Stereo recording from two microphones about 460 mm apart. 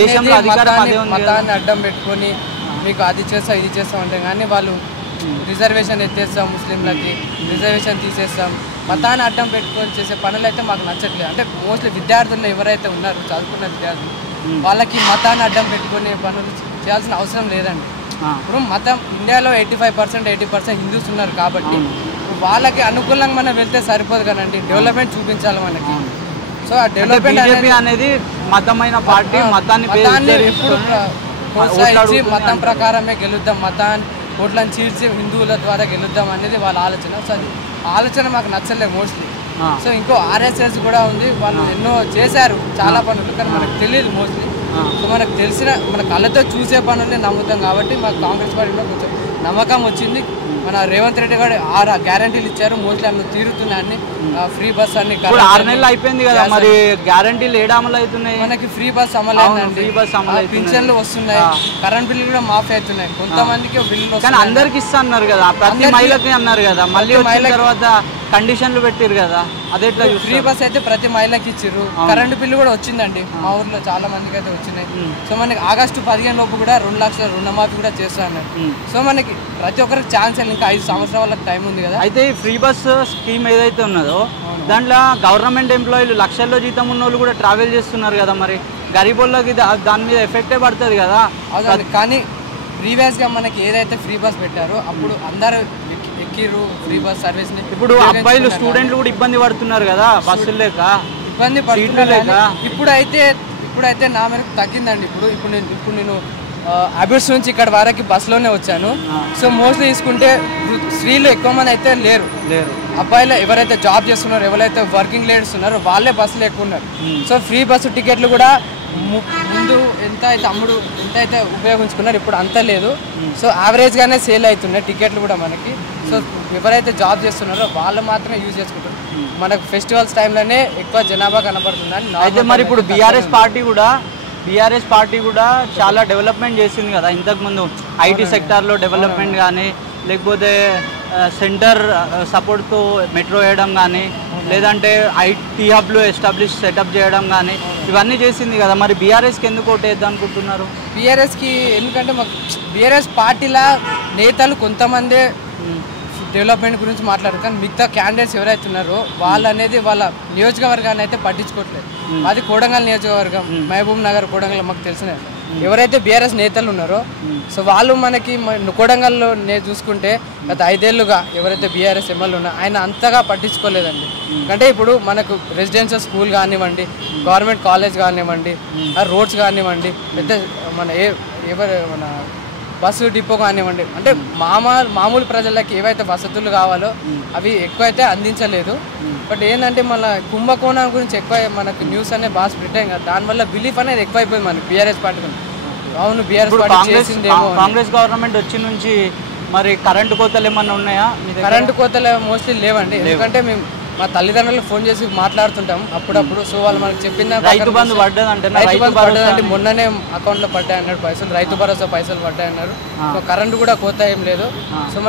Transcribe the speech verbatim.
దేశంలో అధికారం అదే ఉంది. మతాన్ని అడ్డం పెట్టుకొని మీకు అది చేస్తాం ఇది చేస్తాం అంటే కానీ వాళ్ళు రిజర్వేషన్ ఎత్తేస్తాం, ముస్లింలకి రిజర్వేషన్ తీసేస్తాం, మతాన్ని అడ్డం పెట్టుకొని చేసే పనులు అయితే మాకు నచ్చట్లేదు. అంటే మోస్ట్లీ విద్యార్థులు ఎవరైతే ఉన్నారో చదువుకున్న విద్యార్థులు వాళ్ళకి మతాన్ని అడ్డం పెట్టుకునే పనులు చేయాల్సిన అవసరం లేదండి. ఇప్పుడు మతం ఇండియాలో eighty five percent eighty percent Hindus ఉన్నారు కాబట్టి వాళ్ళకి అనుకూలంగా మనం వెళ్తే సరిపోదు కదండి, డెవలప్మెంట్ చూపించాలి మనకి. సో ఆ డెవలప్మెంట్ అనేది మతమైన పార్టీ మతాన్ని ప్రోత్సహించి మతం ప్రకారమే గెలుద్దాం, మతాన్ని ఓట్లను చీల్చి హిందువుల ద్వారా గెలుద్దాం అనేది వాళ్ళ ఆలోచన. సో అది ఆలోచన మాకు నచ్చలేదు మోస్ట్లీ. సో ఇంకో ఆర్ఎస్ఎస్ కూడా ఉంది, వాళ్ళు ఎన్నో చేశారు చాలా పనులు, కానీ మనకు తెలియదు మోస్ట్లీ. సో మనకు తెలిసిన మన కళ్ళతో చూసే పనులే నమ్ముతాం కాబట్టి మాకు కాంగ్రెస్ పార్టీలో కొంచెం నమ్మకం వచ్చింది. మన రేవంత్ రెడ్డి గారు ఆరు గ్యారంటీలు ఇచ్చారు, మోస్ట్లీ అన్ని తీరుతున్నాయి. ఫ్రీ బస్ అన్ని ఆరు నెలలు అయిపోయింది కదా, మరి గ్యారంటీలు ఏడు అమలు అవుతున్నాయి. మనకి ఫ్రీ బస్ అమలు అయిందండి, పింఛన్లు వస్తున్నాయి, కరెంట్ బిల్లు కూడా మాఫీ అవుతున్నాయి. కొంతమందికి బిల్లు అందరికి ఇస్తున్నారు కదా, ప్రతి మహిళకి అన్నారు కదా, మళ్ళీ మహిళ తర్వాత కండిషన్లు పెట్టారు కదా, అదే ఫ్రీ బస్ అయితే ప్రతి మహిళకి ఇచ్చారు. కరెంటు బిల్లు కూడా వచ్చిందండి మా ఊర్లో చాలా మందికి అయితే వచ్చినాయి. సో మనకి ఆగస్టు పదిహేను లోపు కూడా రెండు లక్షల రుణమాఫీ కూడా చేస్తా అన్నారు. సో మనకి ప్రతి ఒక్కరికి ఛాన్స్ ఇంకా ఐదు సంవత్సరాల వాళ్ళకి టైం ఉంది కదా. అయితే ఈ ఫ్రీ బస్ స్కీమ్ ఏదైతే ఉన్నదో దాంట్లో గవర్నమెంట్ ఎంప్లాయీలు లక్షల్లో జీతం ఉన్న వాళ్ళు కూడా ట్రావెల్ చేస్తున్నారు కదా, మరి గరీబ్ వాళ్ళకి దాని మీద ఎఫెక్టే పడుతుంది కదా. అవునండి, కానీ ప్రీవియస్గా మనకి ఏదైతే ఫ్రీ బస్ పెట్టారో అప్పుడు అందరూ ఎక్కిరు ఫ్రీ బస్ సర్వీస్. ఇప్పుడు అబ్బాయిలు స్టూడెంట్లు కూడా ఇబ్బంది పడుతున్నారు కదా బస్సులు లేక, ఇబ్బంది పడుతున్నారు. ఇప్పుడైతే ఇప్పుడైతే నా మేరకు తగ్గిందండి. ఇప్పుడు ఇప్పుడు నేను ఇప్పుడు నేను అబిడ్స్ నుంచి ఇక్కడ వరకు బస్సులోనే వచ్చాను. సో మోస్ట్లీ తీసుకుంటే స్త్రీలు ఎక్కువ మంది అయితే లేరు లేరు అబ్బాయిలు ఎవరైతే జాబ్ చేస్తున్నారో ఎవరైతే వర్కింగ్ లేడీస్ ఉన్నారో వాళ్ళే బస్సులు ఎక్కువ ఉన్నారు. సో ఫ్రీ బస్సు టికెట్లు కూడా ముందు ఎంత అయితే అమ్ముడు ఎంత అయితే ఉపయోగించుకున్నారు ఇప్పుడు అంత లేదు. సో యావరేజ్గానే సేల్ అవుతున్నాయి టికెట్లు కూడా మనకి. సో ఎవరైతే జాబ్ చేస్తున్నారో వాళ్ళు మాత్రమే యూజ్ చేసుకుంటారు. మనకు ఫెస్టివల్స్ టైంలోనే ఎక్కువ జనాభా కనబడుతుందని. అయితే మరి ఇప్పుడు బీఆర్ఎస్ పార్టీ కూడా బీఆర్ఎస్ పార్టీ కూడా చాలా డెవలప్మెంట్ చేసింది కదా ఇంతకుముందు, ఐటీ సెక్టార్లో డెవలప్మెంట్ కానీ లేకపోతే సెంటర్ సపోర్ట్తో మెట్రో వేయడం కానీ లేదంటే ఐటీ హబ్లు ఎస్టాబ్లిష్ సెటప్ చేయడం కానీ ఇవన్నీ చేసింది కదా. మరి బీఆర్ఎస్కి ఎందుకు ఓటేద్దాం అనుకుంటున్నారు? బీఆర్ఎస్కి ఎందుకంటే మాకు బీఆర్ఎస్ పార్టీలా నేతలు కొంతమందే డెవలప్మెంట్ గురించి మాట్లాడతారు, కానీ మిగతా క్యాండిడేట్స్ ఎవరైతే ఉన్నారో వాళ్ళు అనేది వాళ్ళ నియోజకవర్గాన్ని అయితే పట్టించుకోవట్లేదు. అది కొడంగల్ నియోజకవర్గం, మహబూబ్ నగర్ కొడంగల్ మాకు తెలిసిన ఎవరైతే బీఆర్ఎస్ నేతలు ఉన్నారో సో వాళ్ళు మనకి కొడంగల్లో నేను చూసుకుంటే గత ఐదేళ్లుగా ఎవరైతే బీఆర్ఎస్ ఎమ్మెల్యే ఉన్నారో ఆయన అంతగా పట్టించుకోలేదండి. అంటే ఇప్పుడు మనకు రెసిడెన్షియల్ స్కూల్ కానివ్వండి, గవర్నమెంట్ కాలేజ్ కానివ్వండి, రోడ్స్ కానివ్వండి, పెద్ద మన ఏ ఎవరు మన బస్సు డిపో కానివ్వండి, అంటే మామా మామూలు ప్రజలకి ఏవైతే వసతులు కావాలో అవి ఎక్కువైతే అందించలేదు. బట్ ఏంటంటే మన కుంభకోణం గురించి ఎక్కువ మనకు న్యూస్ అనేది బాగా స్ప్రెడ్ అయింది కదా, దానివల్ల బిలీఫ్ అనేది ఎక్కువైపోయింది మనకి బీఆర్ఎస్ పార్టీ. అవును బీఆర్ఎస్ పార్టీ చేసిందేమో. కాంగ్రెస్ గవర్నమెంట్ వచ్చి నుంచి మరి కరెంటు కోతలు ఏమన్నా ఉన్నాయా? కరెంటు కోతలు మోస్ట్లీ లేవండి, ఎందుకంటే మేము మా తల్లిదండ్రులు ఫోన్ చేసి మాట్లాడుతుంటాం అప్పుడప్పుడు. సో వాళ్ళు మనకు చెప్పిన రైతు బంధు పడ్డదంటే రైతు బంధు పడ్డదంటే మొన్ననే అకౌంట్లో పడ్డాయి అన్నాడు పైసలు, రైతు భరోసా పైసలు పడ్డాయి అన్నారు. సో కరెంటు కూడా కోత ఏం లేదు. సో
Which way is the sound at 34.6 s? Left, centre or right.
Left.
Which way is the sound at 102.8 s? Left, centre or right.
Left.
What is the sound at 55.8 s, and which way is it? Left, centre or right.
A man's voice, right.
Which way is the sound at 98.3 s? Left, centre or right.
Right.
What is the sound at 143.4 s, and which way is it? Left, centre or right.
Speech, right.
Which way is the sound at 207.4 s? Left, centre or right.
Right.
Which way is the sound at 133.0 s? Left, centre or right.
Right.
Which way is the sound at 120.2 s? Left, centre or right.
Left.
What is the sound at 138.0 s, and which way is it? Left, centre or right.
Speech, right.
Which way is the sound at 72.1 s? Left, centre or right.
Left.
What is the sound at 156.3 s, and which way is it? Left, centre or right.
Speech, left.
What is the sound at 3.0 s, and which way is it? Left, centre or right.
Speech, left.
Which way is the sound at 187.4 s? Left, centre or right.
Left.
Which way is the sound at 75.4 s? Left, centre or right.
Left.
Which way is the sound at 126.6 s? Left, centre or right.
Left.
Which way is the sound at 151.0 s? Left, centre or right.
Left.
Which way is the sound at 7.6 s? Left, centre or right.
Left.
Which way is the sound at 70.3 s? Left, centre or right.
Left.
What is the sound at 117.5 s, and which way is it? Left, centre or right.
Speech, left.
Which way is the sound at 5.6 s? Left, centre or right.
Left.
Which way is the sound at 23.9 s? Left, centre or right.
Left.